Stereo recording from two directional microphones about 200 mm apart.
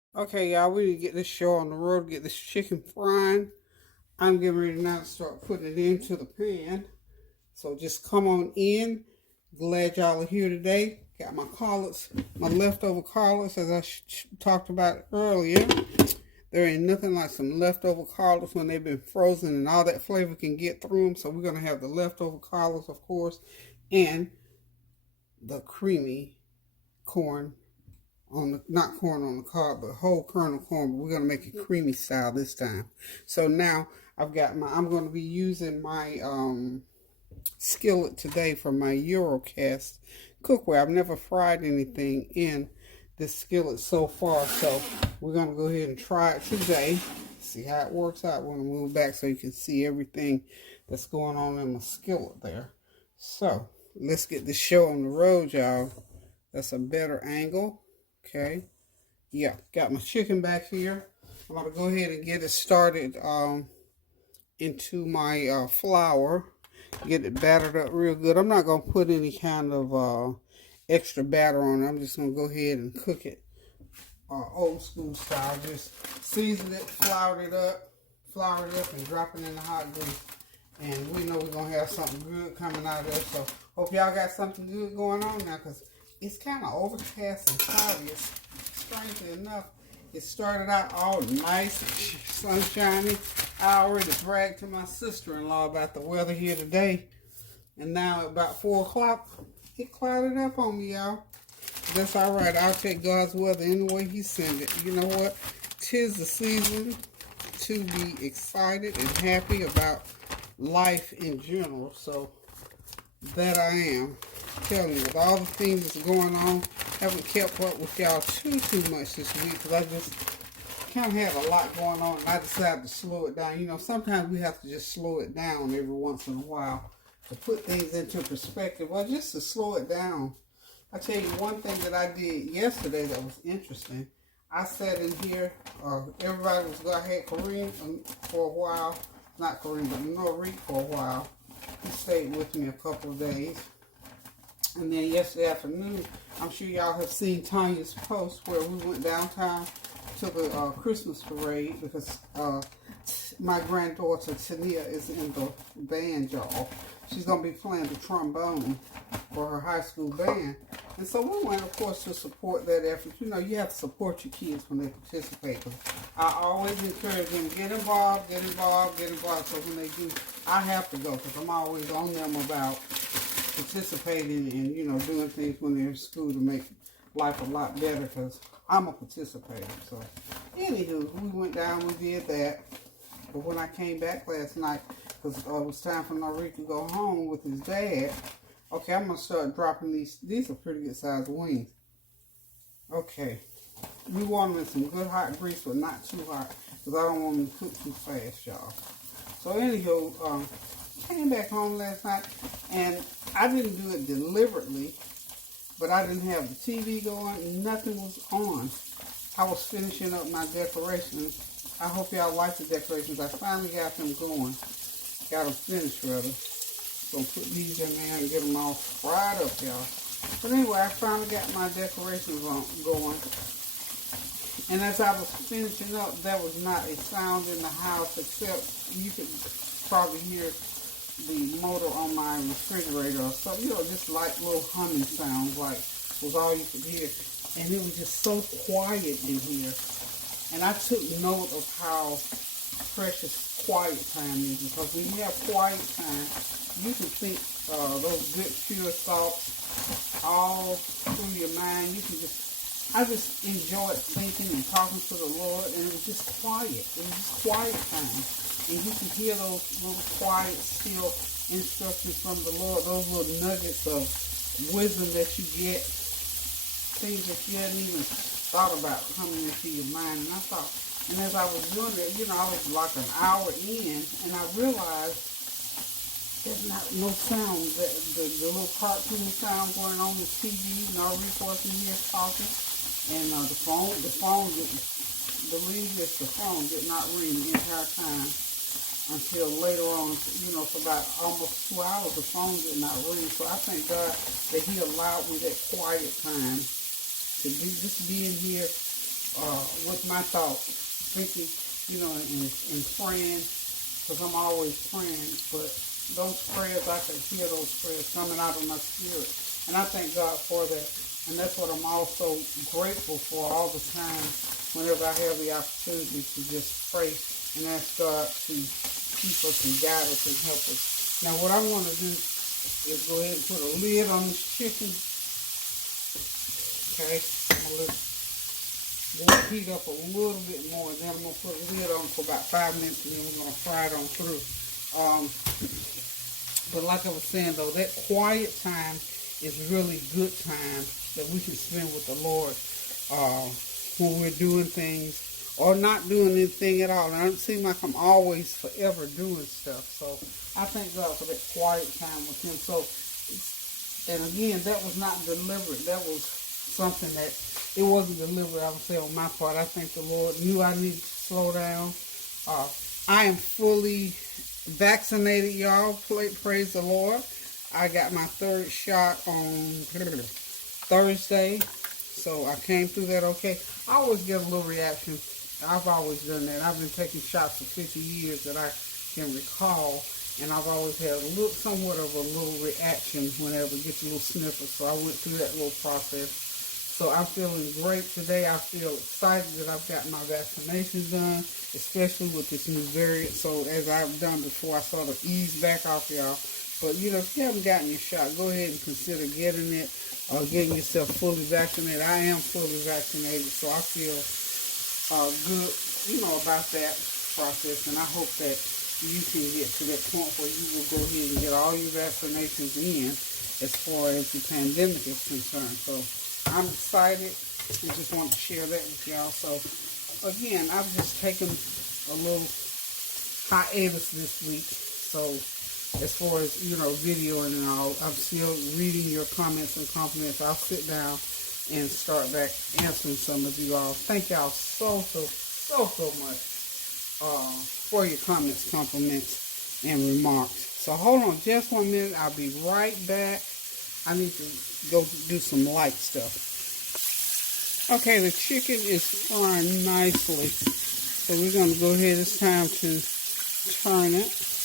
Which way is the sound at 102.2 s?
50° left (ahead or behind).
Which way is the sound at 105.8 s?
55° left (ahead or behind).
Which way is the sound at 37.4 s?
45° left (ahead or behind).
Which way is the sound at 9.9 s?
35° left (ahead or behind).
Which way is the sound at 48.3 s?
40° left (ahead or behind).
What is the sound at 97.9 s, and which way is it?
Speech, 50° left (ahead or behind).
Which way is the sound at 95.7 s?
45° left (ahead or behind).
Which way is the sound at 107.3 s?
55° left (ahead or behind).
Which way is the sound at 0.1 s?
25° left (ahead or behind).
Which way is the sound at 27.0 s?
35° left (ahead or behind).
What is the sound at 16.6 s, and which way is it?
Speech, 50° left (ahead or behind).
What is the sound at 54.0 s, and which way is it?
Speech, 45° left (ahead or behind).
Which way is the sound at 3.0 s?
35° left (ahead or behind).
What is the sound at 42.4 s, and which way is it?
Speech, 60° left (ahead or behind).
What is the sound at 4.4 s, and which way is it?
Speech, 50° left (ahead or behind).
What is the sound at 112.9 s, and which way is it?
Speech, 45° left (ahead or behind).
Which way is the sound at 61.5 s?
40° left (ahead or behind).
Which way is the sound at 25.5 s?
35° left (ahead or behind).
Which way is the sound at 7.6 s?
30° left (ahead or behind).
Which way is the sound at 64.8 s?
40° left (ahead or behind).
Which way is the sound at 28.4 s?
40° left (ahead or behind).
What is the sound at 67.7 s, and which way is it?
Speech, 35° left (ahead or behind).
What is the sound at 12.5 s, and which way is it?
Speech, 55° left (ahead or behind).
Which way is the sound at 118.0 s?
50° left (ahead or behind).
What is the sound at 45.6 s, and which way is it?
Speech, 30° left (ahead or behind).